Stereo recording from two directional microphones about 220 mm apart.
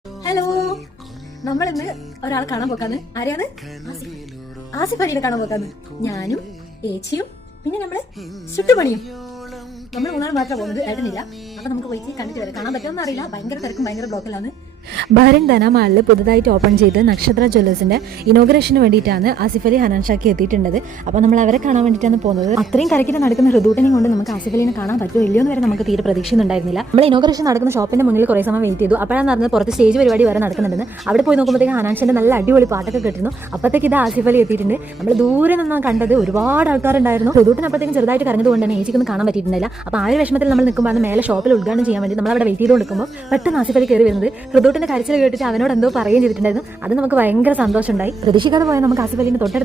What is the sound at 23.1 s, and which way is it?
Speech, 15° left (ahead or behind).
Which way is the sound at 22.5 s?
Centre (ahead or behind).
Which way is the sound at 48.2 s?
20° right (ahead or behind).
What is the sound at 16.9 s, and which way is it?
A woman's voice, 45° right (ahead or behind).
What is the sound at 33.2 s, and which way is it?
A woman's voice, 10° right (ahead or behind).